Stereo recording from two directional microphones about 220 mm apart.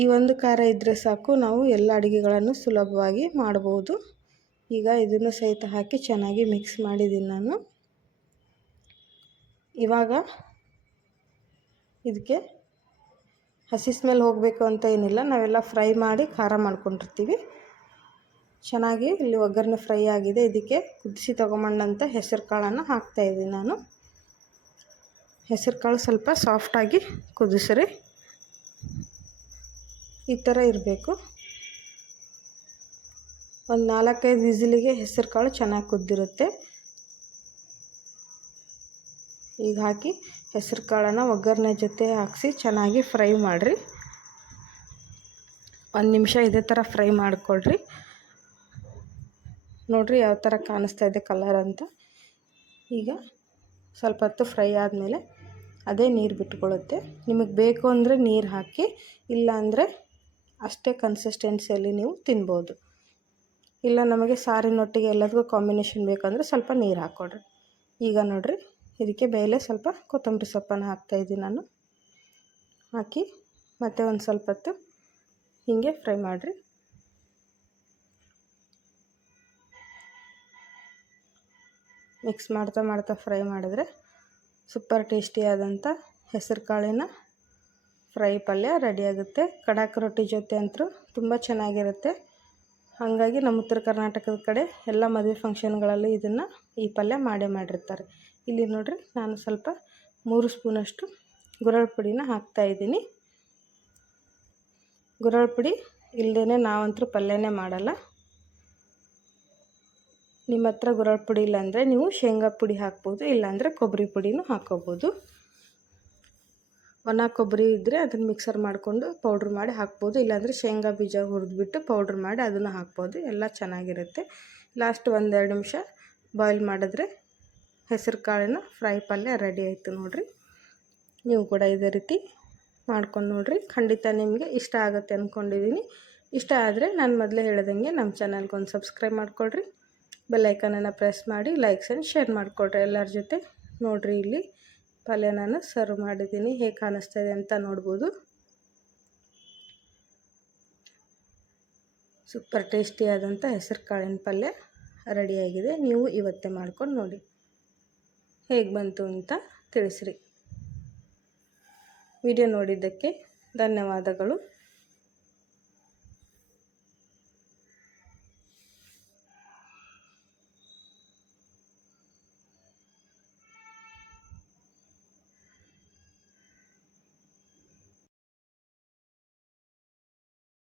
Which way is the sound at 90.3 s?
10° right (ahead or behind).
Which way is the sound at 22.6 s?
15° right (ahead or behind).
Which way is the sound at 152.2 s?
15° right (ahead or behind).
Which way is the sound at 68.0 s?
15° right (ahead or behind).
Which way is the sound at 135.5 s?
20° right (ahead or behind).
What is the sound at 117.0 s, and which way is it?
Speech, 20° right (ahead or behind).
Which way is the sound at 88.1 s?
15° right (ahead or behind).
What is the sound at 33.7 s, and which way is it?
Speech, 25° right (ahead or behind).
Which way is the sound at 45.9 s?
35° right (ahead or behind).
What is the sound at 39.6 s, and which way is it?
Speech, 25° right (ahead or behind).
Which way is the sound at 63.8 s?
20° right (ahead or behind).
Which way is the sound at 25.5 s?
20° right (ahead or behind).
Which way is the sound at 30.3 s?
25° right (ahead or behind).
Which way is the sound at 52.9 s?
20° right (ahead or behind).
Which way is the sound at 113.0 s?
10° right (ahead or behind).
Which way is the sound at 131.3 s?
20° right (ahead or behind).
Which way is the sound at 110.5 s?
10° right (ahead or behind).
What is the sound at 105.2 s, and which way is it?
Speech, 5° right (ahead or behind).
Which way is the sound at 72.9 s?
15° right (ahead or behind).